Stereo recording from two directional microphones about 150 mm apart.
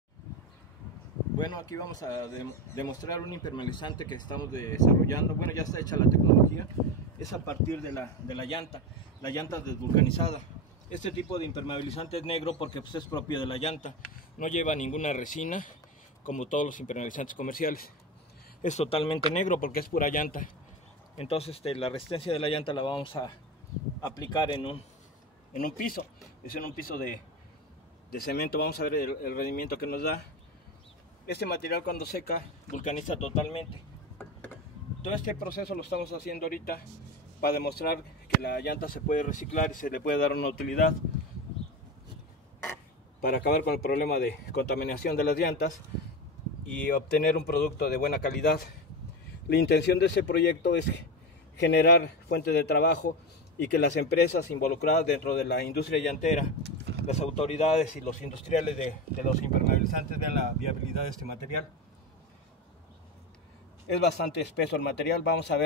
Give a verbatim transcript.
Bueno, aquí vamos a de demostrar un impermeabilizante que estamos desarrollando. Bueno, ya está hecha la tecnología. Es a partir de la, de la llanta, la llanta desvulcanizada. Este tipo de impermeabilizante es negro porque pues, es propio de la llanta. No lleva ninguna resina como todos los impermeabilizantes comerciales. Es totalmente negro porque es pura llanta. Entonces este, la resistencia de la llanta la vamos a aplicar en un, en un piso. Es en un piso de, de cemento. Vamos a ver el, el rendimiento que nos da. Este material cuando seca vulcaniza totalmente. Todo este proceso lo estamos haciendo ahorita para demostrar que la llanta se puede reciclar y se le puede dar una utilidad para acabar con el problema de contaminación de las llantas y obtener un producto de buena calidad. La intención de ese proyecto es generar fuentes de trabajo y que las empresas involucradas dentro de la industria llantera, las autoridades y los industriales de, de los impermeabilizantes vean la viabilidad de este material. Es bastante espeso el material, vamos a ver.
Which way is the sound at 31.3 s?
90° left.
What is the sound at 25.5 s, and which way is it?
Speech, 75° left (ahead or behind).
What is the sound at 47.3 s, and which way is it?
Speech, 90° left.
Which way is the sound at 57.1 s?
45° left (ahead or behind).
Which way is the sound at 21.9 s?
40° left (ahead or behind).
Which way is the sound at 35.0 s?
70° left (ahead or behind).